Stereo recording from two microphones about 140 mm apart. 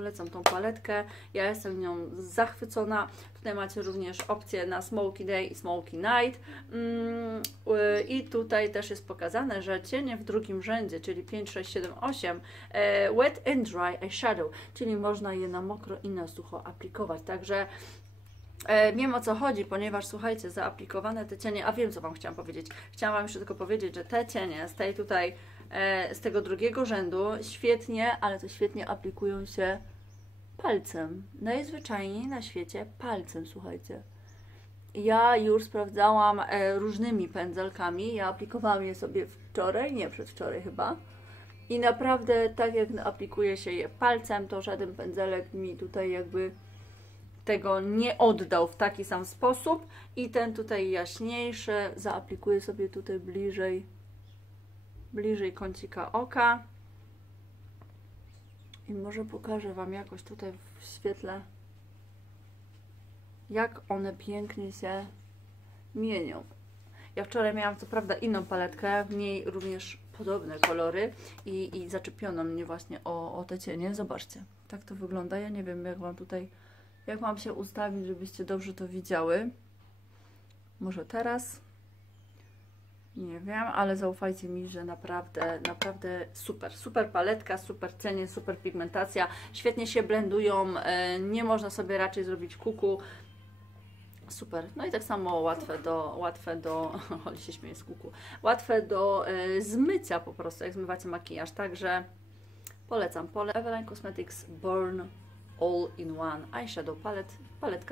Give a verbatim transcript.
Polecam tą paletkę, ja jestem nią zachwycona. Tutaj macie również opcję na Smoky Day i Smoky Night. I tutaj też jest pokazane, że cienie w drugim rzędzie, czyli pięć, sześć, siedem, osiem, Wet and Dry Eyeshadow, czyli można je na mokro i na sucho aplikować. Także E, wiem, o co chodzi, ponieważ słuchajcie, zaaplikowane te cienie, a wiem, co Wam chciałam powiedzieć. Chciałam Wam jeszcze tylko powiedzieć, że te cienie z tej tutaj, e, z tego drugiego rzędu świetnie, ale to świetnie aplikują się palcem. Najzwyczajniej na świecie palcem, słuchajcie. Ja już sprawdzałam e, różnymi pędzelkami, ja aplikowałam je sobie wczoraj, nie przedwczoraj chyba. I naprawdę tak jak aplikuje się je palcem, to żaden pędzelek mi tutaj jakby tego nie oddał w taki sam sposób. I ten tutaj jaśniejszy zaaplikuję sobie tutaj bliżej bliżej kącika oka i może pokażę Wam jakoś tutaj w świetle, jak one pięknie się mienią. Ja wczoraj miałam co prawda inną paletkę, w niej również podobne kolory i, i zaczepiono mnie właśnie o, o te cienie. Zobaczcie, tak to wygląda. Ja nie wiem, jak Wam tutaj Jak mam się ustawić, żebyście dobrze to widziały. Może teraz? Nie wiem, ale zaufajcie mi, że naprawdę, naprawdę super. Super paletka, super cienie, super pigmentacja. Świetnie się blendują, nie można sobie raczej zrobić kuku. Super. No i tak samo łatwe do, łatwe do, o, się śmieję z kuku, łatwe do y, zmycia po prostu, jak zmywacie makijaż. Także polecam. Pole Eveline Cosmetics Born All in One Eyeshadow Palette. Paletka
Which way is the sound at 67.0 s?
Centre (ahead or behind).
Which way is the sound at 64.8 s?
15° right (ahead or behind).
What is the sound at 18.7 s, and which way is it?
Speech, centre (ahead or behind).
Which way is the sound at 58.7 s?
15° right (ahead or behind).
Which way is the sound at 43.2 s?
10° right (ahead or behind).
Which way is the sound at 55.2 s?
10° right (ahead or behind).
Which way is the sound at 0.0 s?
Centre (ahead or behind).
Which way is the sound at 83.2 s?
Centre (ahead or behind).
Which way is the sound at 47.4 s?
5° left (ahead or behind).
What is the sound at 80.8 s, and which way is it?
Speech, centre (ahead or behind).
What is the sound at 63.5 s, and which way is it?
A woman's voice, 5° right (ahead or behind).